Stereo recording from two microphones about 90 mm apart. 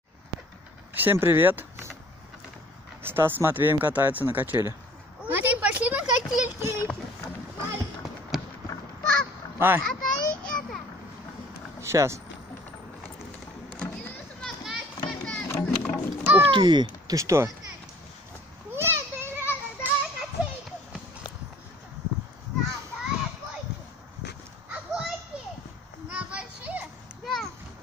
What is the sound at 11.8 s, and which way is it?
Speech, 30° right (ahead or behind).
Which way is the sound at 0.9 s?
25° right (ahead or behind).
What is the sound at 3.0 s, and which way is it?
Speech, 25° right (ahead or behind).